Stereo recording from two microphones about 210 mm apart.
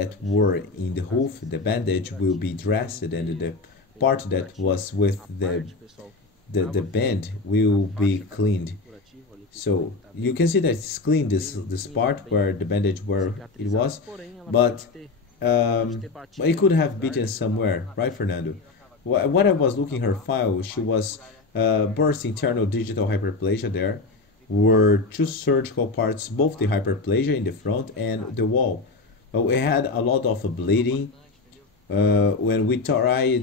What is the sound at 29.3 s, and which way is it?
Speech, 55° left (ahead or behind).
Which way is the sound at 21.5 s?
50° left (ahead or behind).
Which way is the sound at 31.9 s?
50° left (ahead or behind).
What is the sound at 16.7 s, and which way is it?
Speech, 50° left (ahead or behind).